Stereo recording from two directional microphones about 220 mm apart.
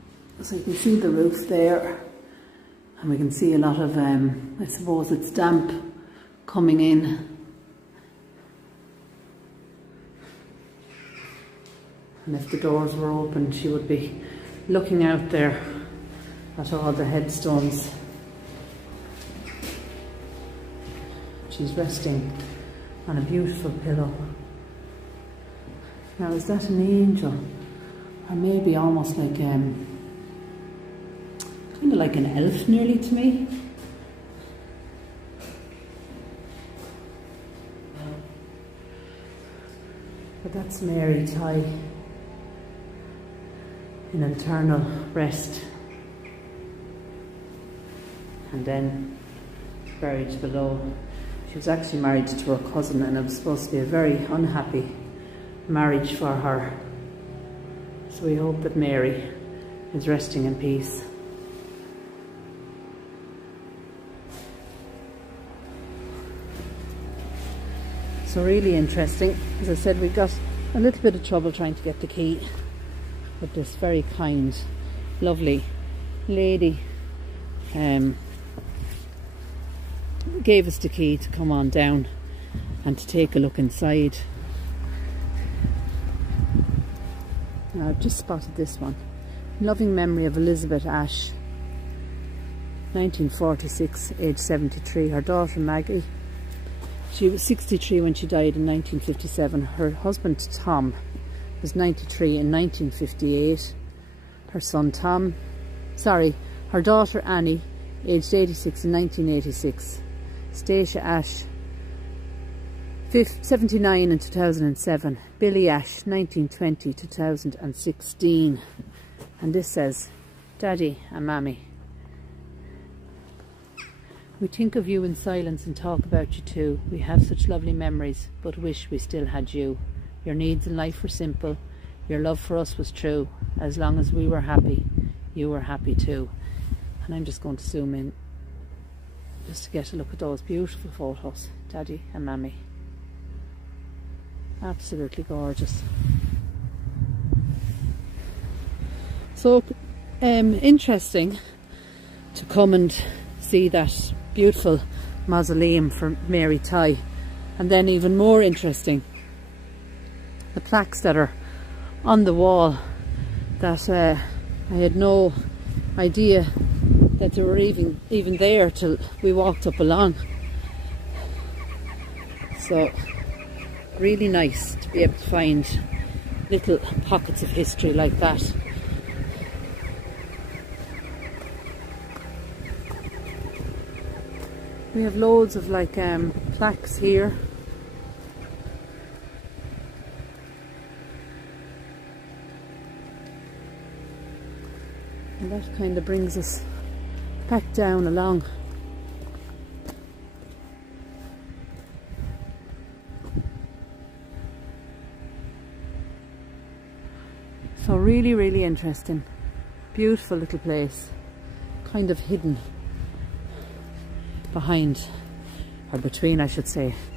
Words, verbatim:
So you can see the roof there, and we can see a lot of, um, I suppose it's damp coming in. And if the doors were open, she would be looking out there at all the headstones. She's resting on a beautiful pillow. Now, is that an angel? Or maybe almost like, um, kind of like an elf nearly to me. But that's Mary Tighe in eternal rest, and then buried below. She was actually married to her cousin, and it was supposed to be a very unhappy marriage for her. So we hope that Mary is resting in peace. So really interesting. As I said, we got a little bit of trouble trying to get the key, but this very kind, lovely lady um, gave us the key to come on down and to take a look inside. Now, I've just spotted this one. Loving memory of Elizabeth Ashe, nineteen forty-six, age seventy-three. Her daughter Maggie. She was sixty-three when she died in nineteen fifty-seven. Her husband Tom was ninety-three in nineteen fifty-eight. Her son Tom, sorry, her daughter Annie, aged eighty-six in nineteen eighty-six. Stacia Ashe, seventy-nine in two thousand seven. Billy Ashe, nineteen twenty to two thousand sixteen. And this says, Daddy and Mammy, we think of you in silence and talk about you too. We have such lovely memories, but wish we still had you. Your needs in life were simple. Your love for us was true. As long as we were happy, you were happy too. And I'm just going to zoom in just to get a look at those beautiful photos. Daddy and Mammy. Absolutely gorgeous. So um, interesting to come and see that beautiful mausoleum for Mary Tighe, and then even more interesting, the plaques that are on the wall that uh, I had no idea that they were even even there till we walked up along. So really nice to be able to find little pockets of history like that. We have loads of like um, plaques here. And that kind of brings us back down along. So really, really interesting. Beautiful little place. Kind of hidden behind, or between I should say,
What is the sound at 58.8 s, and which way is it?
Speech, 5° right (ahead or behind).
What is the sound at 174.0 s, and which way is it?
Speech, 40° right (ahead or behind).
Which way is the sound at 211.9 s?
15° right (ahead or behind).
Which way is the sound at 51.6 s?
10° right (ahead or behind).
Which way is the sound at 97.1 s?
30° right (ahead or behind).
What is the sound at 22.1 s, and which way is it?
A woman's voice, 15° right (ahead or behind).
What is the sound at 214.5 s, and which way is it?
Speech, 20° right (ahead or behind).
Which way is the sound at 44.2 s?
10° right (ahead or behind).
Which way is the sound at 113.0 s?
15° right (ahead or behind).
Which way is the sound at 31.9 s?
30° right (ahead or behind).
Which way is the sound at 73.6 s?
20° right (ahead or behind).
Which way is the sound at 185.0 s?
15° right (ahead or behind).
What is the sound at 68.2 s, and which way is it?
Speech, 15° right (ahead or behind).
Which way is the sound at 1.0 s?
15° right (ahead or behind).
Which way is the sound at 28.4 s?
20° right (ahead or behind).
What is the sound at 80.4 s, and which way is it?
Speech, 35° right (ahead or behind).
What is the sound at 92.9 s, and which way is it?
Speech, 20° right (ahead or behind).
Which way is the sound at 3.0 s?
10° right (ahead or behind).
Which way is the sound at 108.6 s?
15° right (ahead or behind).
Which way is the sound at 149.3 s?
30° right (ahead or behind).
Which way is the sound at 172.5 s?
35° right (ahead or behind).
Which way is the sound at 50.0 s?
Centre (ahead or behind).